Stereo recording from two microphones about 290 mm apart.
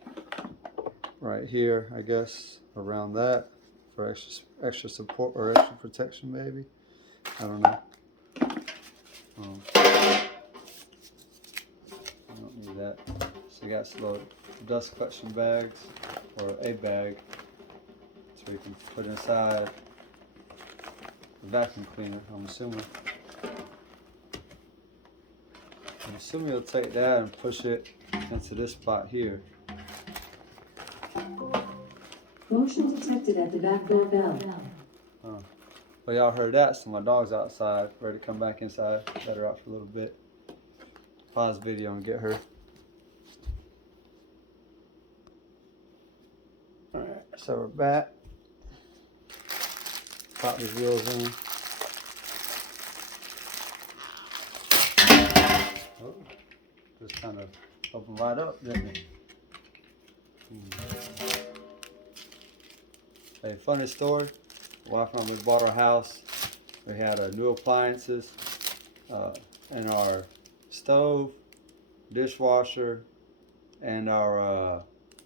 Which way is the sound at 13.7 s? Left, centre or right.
Right.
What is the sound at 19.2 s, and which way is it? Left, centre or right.
Speech, right.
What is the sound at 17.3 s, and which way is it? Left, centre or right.
Pigeon, centre.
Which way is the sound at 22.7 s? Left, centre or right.
Centre.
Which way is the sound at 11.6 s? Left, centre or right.
Centre.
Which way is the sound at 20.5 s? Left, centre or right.
Centre.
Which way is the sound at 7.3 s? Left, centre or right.
Centre.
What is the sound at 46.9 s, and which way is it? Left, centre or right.
Speech, right.